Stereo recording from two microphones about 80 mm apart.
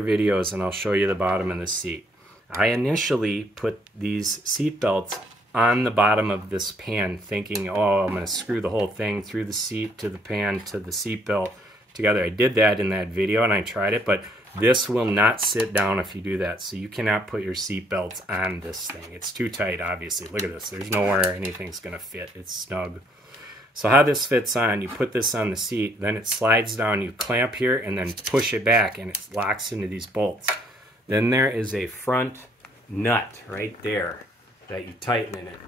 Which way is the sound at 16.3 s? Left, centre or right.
Centre.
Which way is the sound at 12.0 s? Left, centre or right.
Right.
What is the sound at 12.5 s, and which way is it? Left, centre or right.
Speech, centre.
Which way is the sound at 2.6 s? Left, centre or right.
Centre.